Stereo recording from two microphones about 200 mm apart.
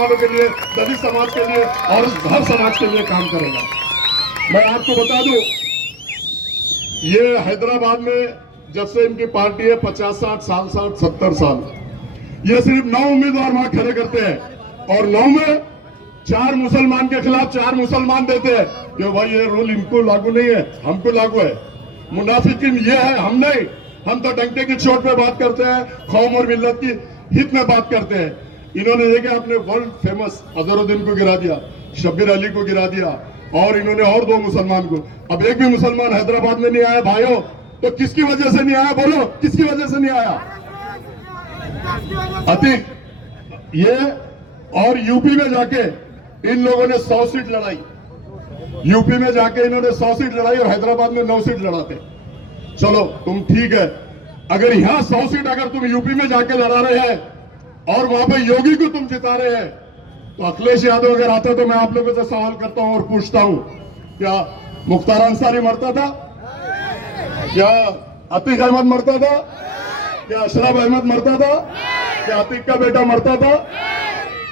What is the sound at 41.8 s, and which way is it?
Speech, 15° right (ahead or behind).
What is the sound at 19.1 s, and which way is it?
Speech, 60° right (ahead or behind).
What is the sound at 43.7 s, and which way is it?
A man's voice, 50° right (ahead or behind).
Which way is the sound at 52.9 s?
60° right (ahead or behind).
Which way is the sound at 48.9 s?
55° right (ahead or behind).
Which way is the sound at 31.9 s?
60° right (ahead or behind).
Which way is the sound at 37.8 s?
55° right (ahead or behind).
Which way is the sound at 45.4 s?
55° right (ahead or behind).